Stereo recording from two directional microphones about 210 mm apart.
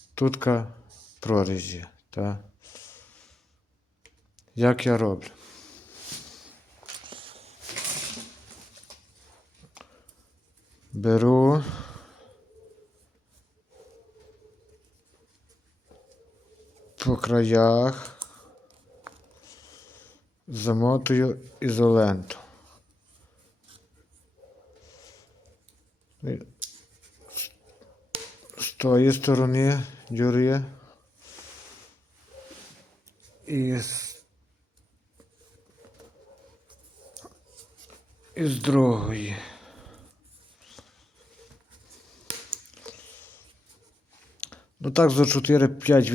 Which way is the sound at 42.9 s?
10° left (ahead or behind).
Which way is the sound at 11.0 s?
5° left (ahead or behind).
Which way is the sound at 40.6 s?
Centre (ahead or behind).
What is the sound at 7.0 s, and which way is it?
Walk, 25° right (ahead or behind).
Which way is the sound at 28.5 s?
10° left (ahead or behind).